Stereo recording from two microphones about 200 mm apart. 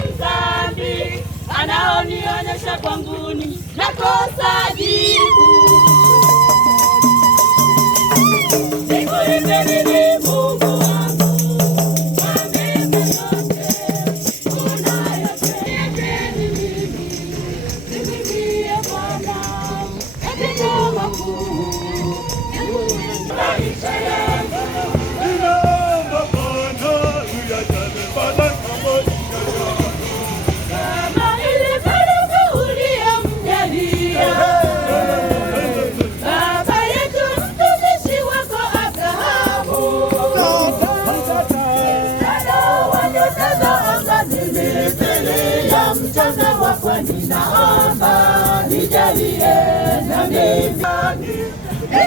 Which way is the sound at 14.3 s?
30° left (ahead or behind).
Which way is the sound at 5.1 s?
60° left (ahead or behind).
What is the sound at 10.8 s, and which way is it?
Music, 35° left (ahead or behind).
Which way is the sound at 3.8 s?
Centre (ahead or behind).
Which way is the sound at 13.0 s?
60° left (ahead or behind).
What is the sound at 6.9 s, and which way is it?
Music, 60° left (ahead or behind).